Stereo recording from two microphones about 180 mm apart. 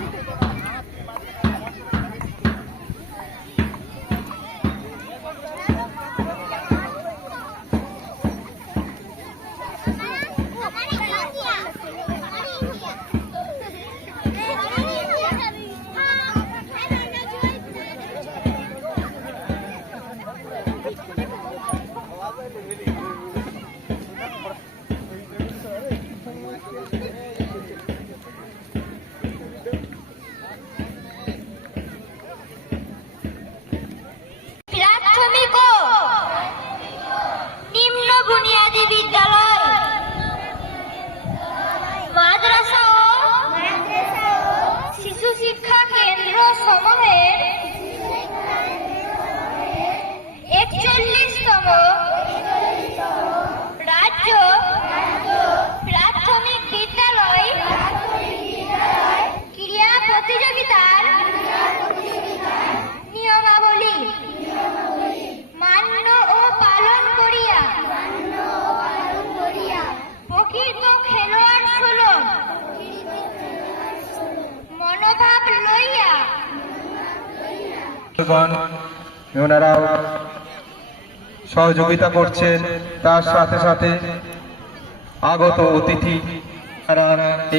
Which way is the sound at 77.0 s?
55° left (ahead or behind).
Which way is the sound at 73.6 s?
50° left (ahead or behind).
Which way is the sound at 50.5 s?
45° left (ahead or behind).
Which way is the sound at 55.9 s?
40° left (ahead or behind).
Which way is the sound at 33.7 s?
45° right (ahead or behind).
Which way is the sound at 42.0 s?
30° left (ahead or behind).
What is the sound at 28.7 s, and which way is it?
Music, 45° right (ahead or behind).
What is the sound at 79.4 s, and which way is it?
A man's voice, 20° left (ahead or behind).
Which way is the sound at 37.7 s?
35° left (ahead or behind).